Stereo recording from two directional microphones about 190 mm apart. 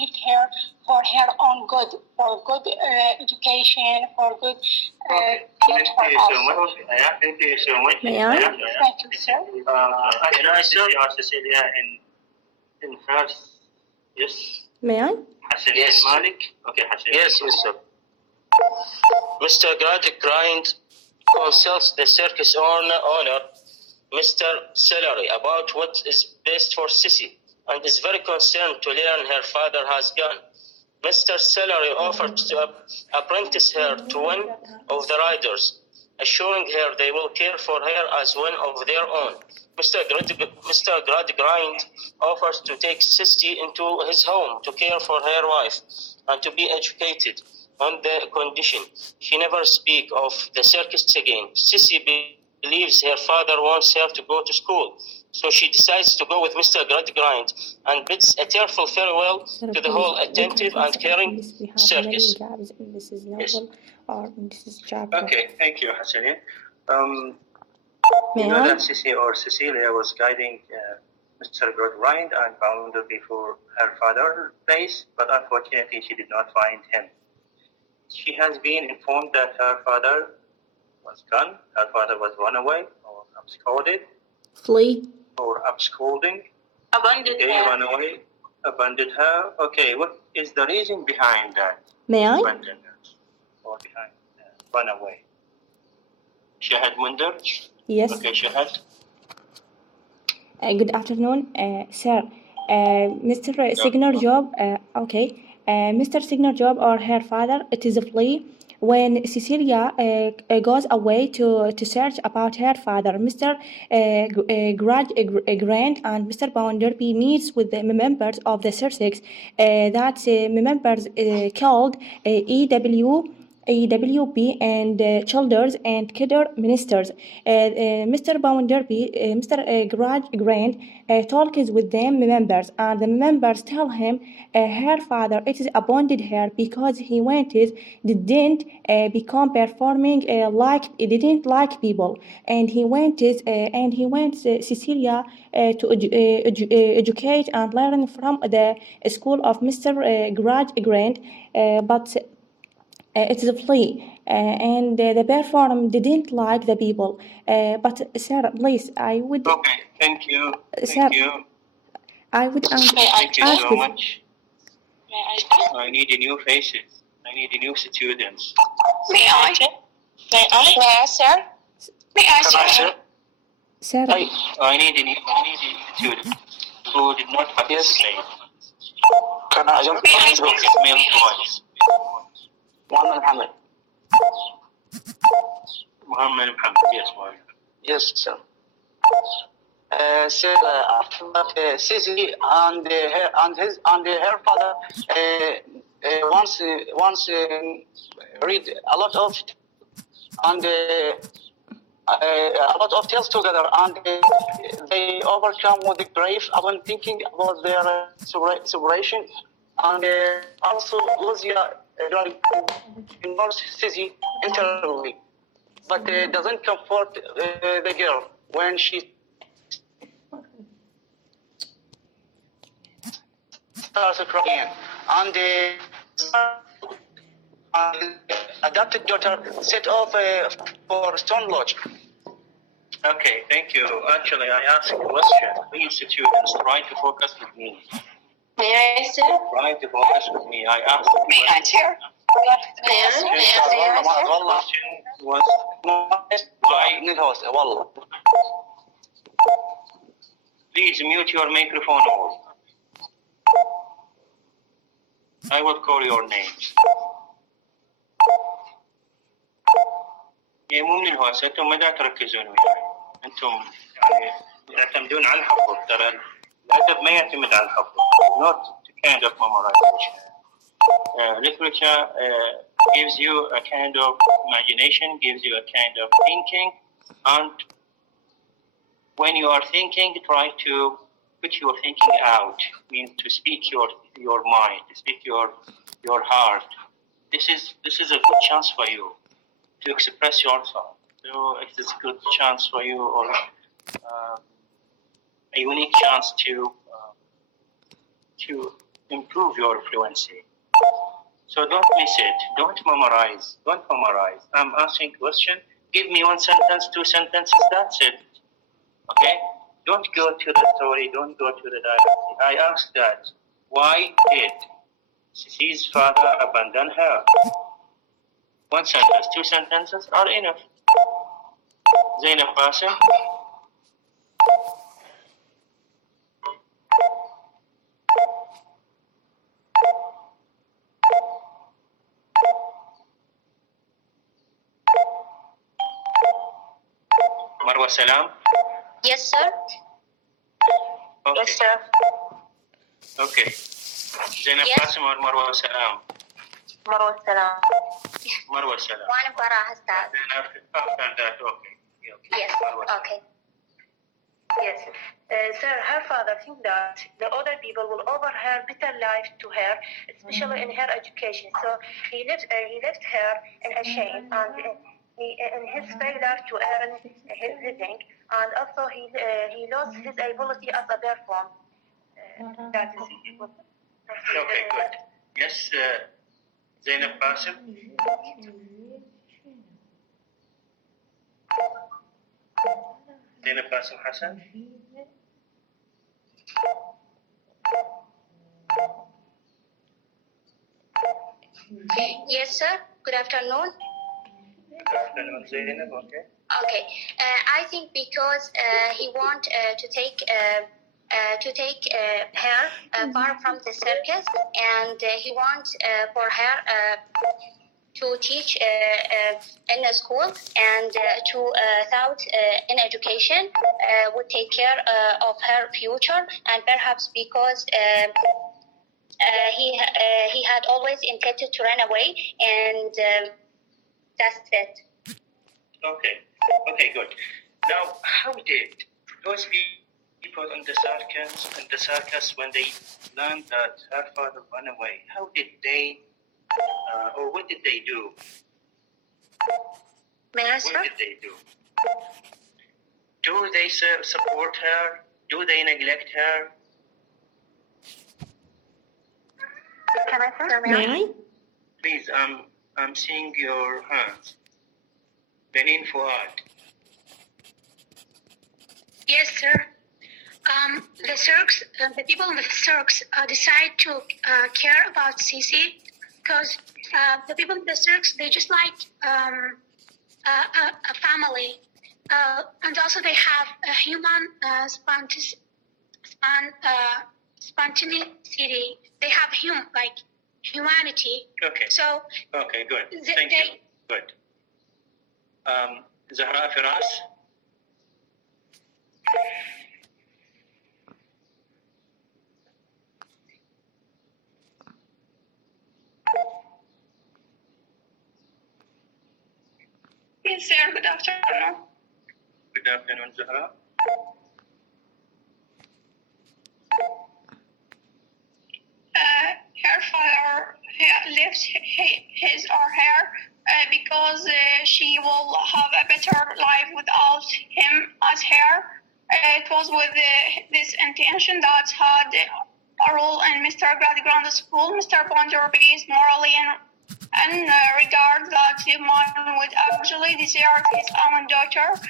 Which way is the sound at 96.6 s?
35° right (ahead or behind).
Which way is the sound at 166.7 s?
10° right (ahead or behind).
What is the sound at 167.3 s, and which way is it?
Speech, 45° right (ahead or behind).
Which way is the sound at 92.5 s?
35° right (ahead or behind).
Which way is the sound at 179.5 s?
45° right (ahead or behind).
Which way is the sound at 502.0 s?
45° right (ahead or behind).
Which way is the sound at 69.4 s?
40° right (ahead or behind).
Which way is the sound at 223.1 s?
35° right (ahead or behind).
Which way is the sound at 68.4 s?
30° right (ahead or behind).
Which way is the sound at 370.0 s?
50° right (ahead or behind).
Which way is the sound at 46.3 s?
35° right (ahead or behind).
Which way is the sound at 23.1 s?
35° right (ahead or behind).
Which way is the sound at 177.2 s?
45° right (ahead or behind).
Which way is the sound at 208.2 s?
40° right (ahead or behind).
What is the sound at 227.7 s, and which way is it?
Speech, 40° right (ahead or behind).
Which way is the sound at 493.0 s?
45° right (ahead or behind).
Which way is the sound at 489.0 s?
45° right (ahead or behind).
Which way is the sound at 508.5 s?
40° right (ahead or behind).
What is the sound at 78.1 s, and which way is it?
A man's voice, 40° right (ahead or behind).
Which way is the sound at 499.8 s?
45° right (ahead or behind).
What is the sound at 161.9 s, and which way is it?
A woman's voice, 15° right (ahead or behind).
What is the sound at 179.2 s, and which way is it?
Telephone dialing, 25° right (ahead or behind).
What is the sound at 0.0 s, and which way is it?
A woman's voice, 35° right (ahead or behind).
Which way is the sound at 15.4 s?
30° right (ahead or behind).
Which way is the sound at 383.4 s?
50° right (ahead or behind).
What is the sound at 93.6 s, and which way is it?
A man's voice, 30° right (ahead or behind).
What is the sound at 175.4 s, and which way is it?
Speech, 40° right (ahead or behind).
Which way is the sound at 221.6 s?
25° right (ahead or behind).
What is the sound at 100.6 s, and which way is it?
Speech, 20° right (ahead or behind).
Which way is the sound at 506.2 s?
45° right (ahead or behind).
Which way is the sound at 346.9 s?
45° right (ahead or behind).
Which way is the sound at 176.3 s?
45° right (ahead or behind).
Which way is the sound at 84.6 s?
25° right (ahead or behind).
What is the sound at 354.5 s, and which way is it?
Speech, 55° right (ahead or behind).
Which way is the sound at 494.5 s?
45° right (ahead or behind).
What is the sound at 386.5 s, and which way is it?
Telephone dialing, 55° right (ahead or behind).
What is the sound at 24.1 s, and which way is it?
A man's voice, 35° right (ahead or behind).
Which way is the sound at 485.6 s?
50° right (ahead or behind).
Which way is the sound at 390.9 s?
55° right (ahead or behind).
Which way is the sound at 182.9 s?
40° right (ahead or behind).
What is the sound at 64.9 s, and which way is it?
A man's voice, 35° right (ahead or behind).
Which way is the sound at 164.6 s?
15° right (ahead or behind).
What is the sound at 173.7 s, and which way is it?
A woman's voice, 20° right (ahead or behind).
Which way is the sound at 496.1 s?
45° right (ahead or behind).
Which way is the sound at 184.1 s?
40° right (ahead or behind).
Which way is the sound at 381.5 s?
55° right (ahead or behind).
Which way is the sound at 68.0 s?
35° right (ahead or behind).